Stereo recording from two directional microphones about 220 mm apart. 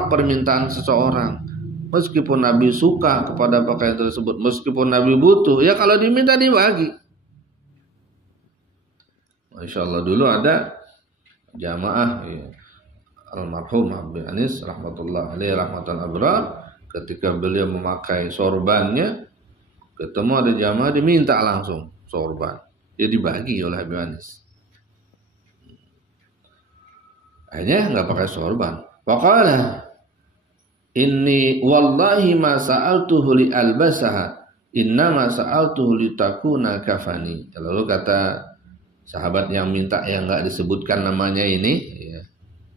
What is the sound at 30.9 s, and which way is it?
Speech, 35° right (ahead or behind).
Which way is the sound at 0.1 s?
40° right (ahead or behind).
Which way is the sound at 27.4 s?
40° right (ahead or behind).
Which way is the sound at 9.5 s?
35° right (ahead or behind).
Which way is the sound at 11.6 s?
35° right (ahead or behind).